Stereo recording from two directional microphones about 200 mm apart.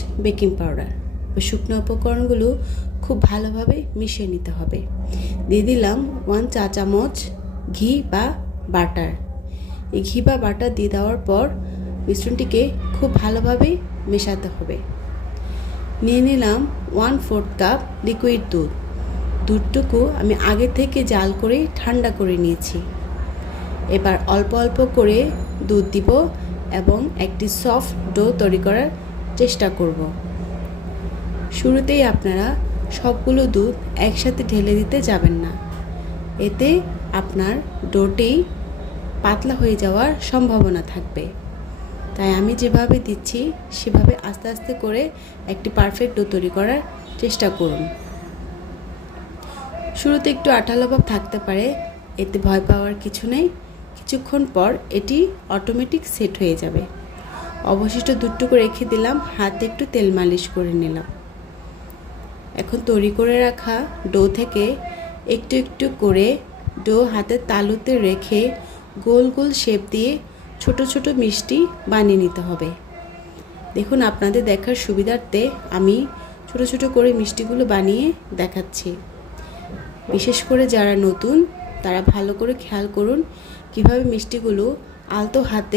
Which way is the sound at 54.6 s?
50° left (ahead or behind).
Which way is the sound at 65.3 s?
50° left (ahead or behind).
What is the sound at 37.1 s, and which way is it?
A woman's voice, 55° left (ahead or behind).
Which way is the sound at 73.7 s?
55° left (ahead or behind).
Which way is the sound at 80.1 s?
50° left (ahead or behind).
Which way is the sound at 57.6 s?
50° left (ahead or behind).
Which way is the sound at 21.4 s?
50° left (ahead or behind).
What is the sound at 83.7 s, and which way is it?
A woman's voice, 55° left (ahead or behind).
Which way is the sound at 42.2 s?
55° left (ahead or behind).